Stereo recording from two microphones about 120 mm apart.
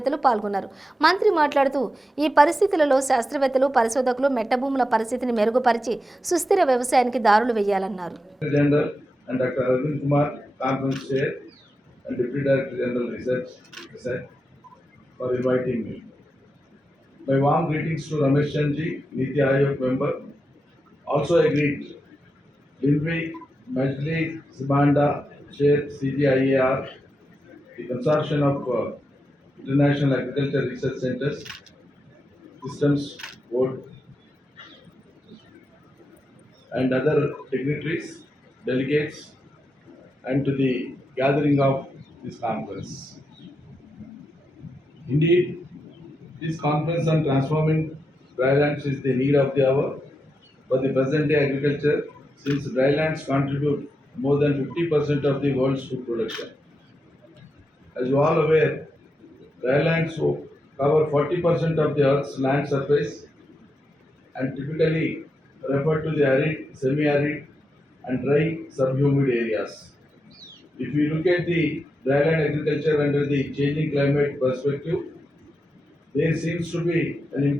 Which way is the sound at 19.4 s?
Centre (ahead or behind).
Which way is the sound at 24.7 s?
5° left (ahead or behind).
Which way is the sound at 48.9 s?
25° right (ahead or behind).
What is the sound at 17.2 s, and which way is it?
A woman's voice, centre (ahead or behind).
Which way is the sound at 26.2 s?
Centre (ahead or behind).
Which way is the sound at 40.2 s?
10° right (ahead or behind).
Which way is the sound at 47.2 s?
25° right (ahead or behind).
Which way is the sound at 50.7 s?
20° right (ahead or behind).